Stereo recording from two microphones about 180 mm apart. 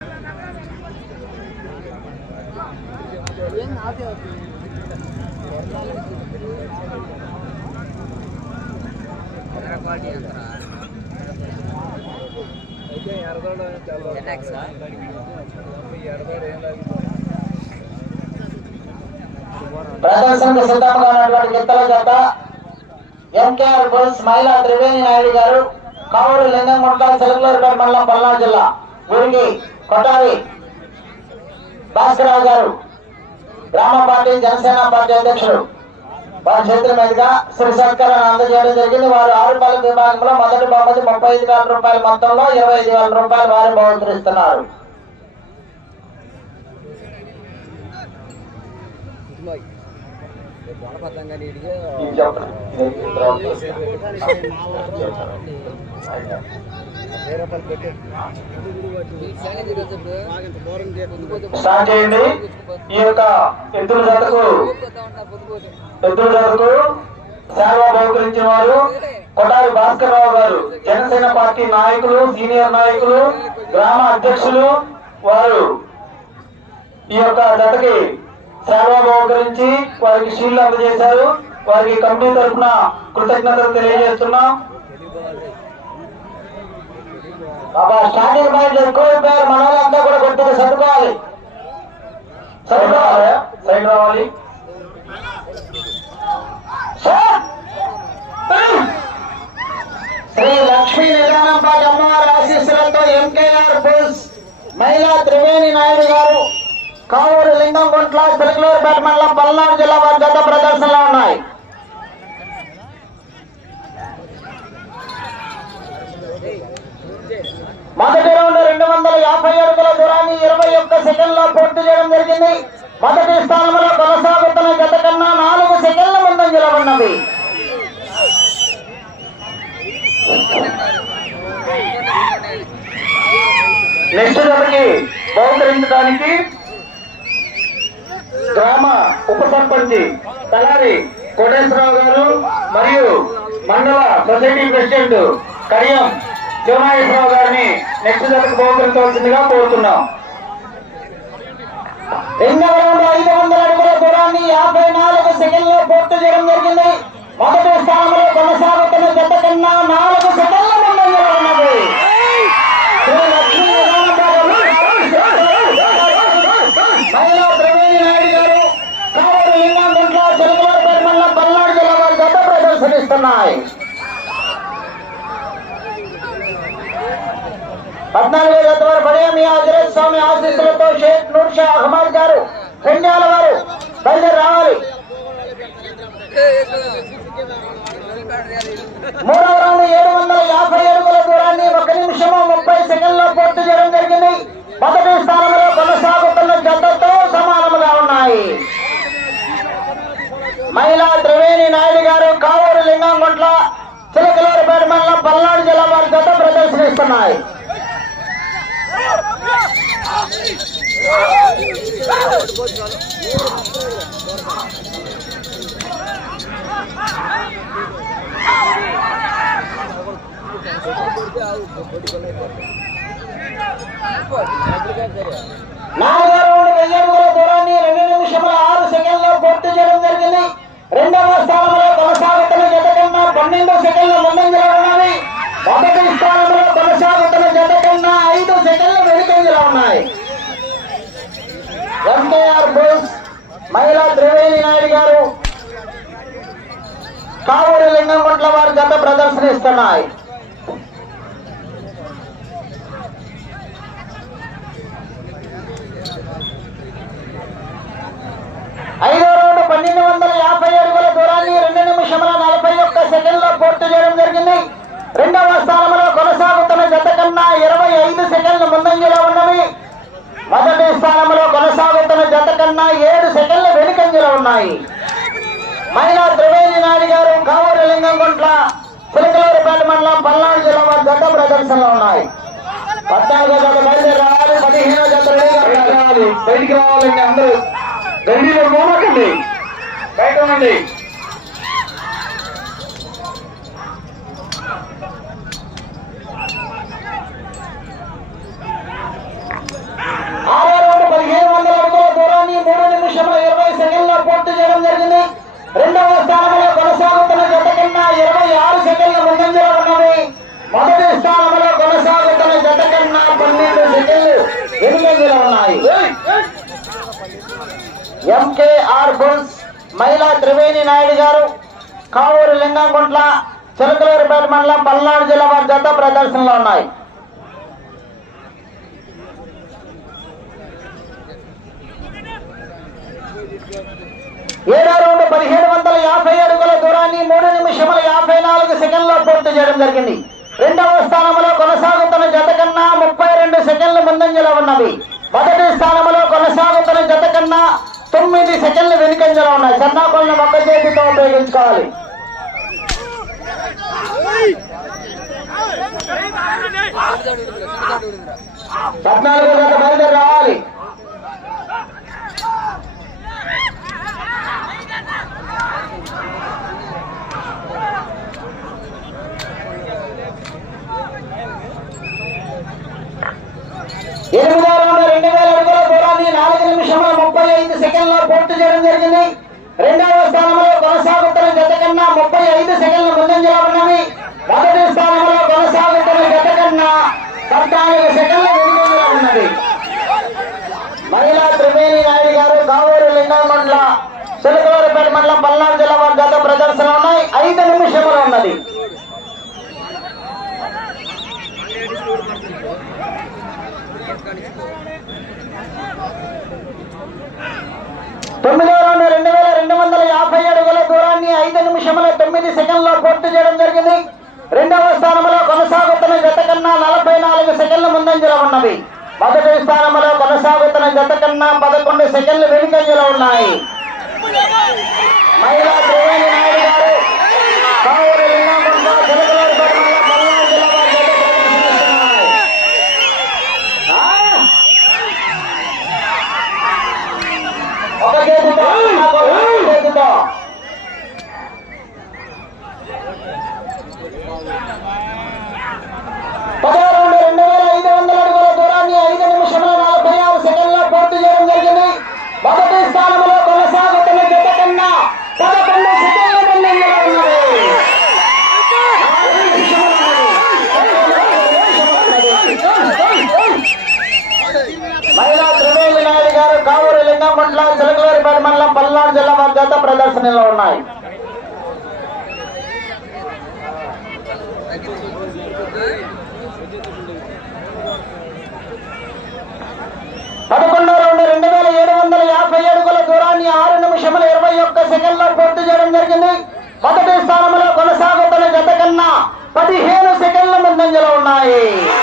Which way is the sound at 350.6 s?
50° right (ahead or behind).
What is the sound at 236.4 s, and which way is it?
Music, 55° right (ahead or behind).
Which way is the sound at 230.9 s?
40° right (ahead or behind).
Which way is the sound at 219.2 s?
5° left (ahead or behind).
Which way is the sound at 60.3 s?
50° right (ahead or behind).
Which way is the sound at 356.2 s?
10° left (ahead or behind).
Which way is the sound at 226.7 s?
40° right (ahead or behind).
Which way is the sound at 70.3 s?
35° right (ahead or behind).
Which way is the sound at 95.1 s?
Centre (ahead or behind).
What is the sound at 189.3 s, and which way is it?
A man's voice, 10° left (ahead or behind).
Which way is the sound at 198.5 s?
40° right (ahead or behind).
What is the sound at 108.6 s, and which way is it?
A man's voice, 5° right (ahead or behind).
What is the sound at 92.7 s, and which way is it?
A man's voice, 30° right (ahead or behind).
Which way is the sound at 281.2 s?
20° right (ahead or behind).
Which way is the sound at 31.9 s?
35° right (ahead or behind).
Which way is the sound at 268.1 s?
5° left (ahead or behind).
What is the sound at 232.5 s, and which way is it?
Music, 40° right (ahead or behind).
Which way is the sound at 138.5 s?
25° right (ahead or behind).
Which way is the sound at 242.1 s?
30° right (ahead or behind).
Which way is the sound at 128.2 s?
35° left (ahead or behind).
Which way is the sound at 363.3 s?
5° left (ahead or behind).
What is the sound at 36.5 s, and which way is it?
A man's voice, 35° right (ahead or behind).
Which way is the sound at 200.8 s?
5° left (ahead or behind).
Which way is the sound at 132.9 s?
45° right (ahead or behind).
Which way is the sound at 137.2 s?
25° right (ahead or behind).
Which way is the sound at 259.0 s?
5° left (ahead or behind).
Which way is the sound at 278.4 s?
Centre (ahead or behind).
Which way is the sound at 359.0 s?
70° right (ahead or behind).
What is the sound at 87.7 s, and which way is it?
A man's voice, 30° right (ahead or behind).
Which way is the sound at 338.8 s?
5° left (ahead or behind).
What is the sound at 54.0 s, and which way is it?
Speech, 60° right (ahead or behind).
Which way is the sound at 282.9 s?
10° right (ahead or behind).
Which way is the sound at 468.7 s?
5° left (ahead or behind).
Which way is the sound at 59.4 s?
35° right (ahead or behind).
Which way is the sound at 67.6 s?
30° right (ahead or behind).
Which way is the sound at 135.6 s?
5° right (ahead or behind).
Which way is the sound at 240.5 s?
65° left (ahead or behind).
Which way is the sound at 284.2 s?
50° right (ahead or behind).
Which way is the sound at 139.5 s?
40° right (ahead or behind).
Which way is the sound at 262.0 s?
5° left (ahead or behind).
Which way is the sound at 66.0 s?
35° right (ahead or behind).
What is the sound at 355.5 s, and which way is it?
Speech, 20° left (ahead or behind).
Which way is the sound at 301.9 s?
40° right (ahead or behind).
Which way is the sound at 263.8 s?
5° left (ahead or behind).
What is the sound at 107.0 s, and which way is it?
A man's voice, 20° right (ahead or behind).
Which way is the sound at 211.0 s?
Centre (ahead or behind).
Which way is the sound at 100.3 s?
55° right (ahead or behind).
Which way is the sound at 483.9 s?
5° left (ahead or behind).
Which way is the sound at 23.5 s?
30° right (ahead or behind).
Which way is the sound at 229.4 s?
40° right (ahead or behind).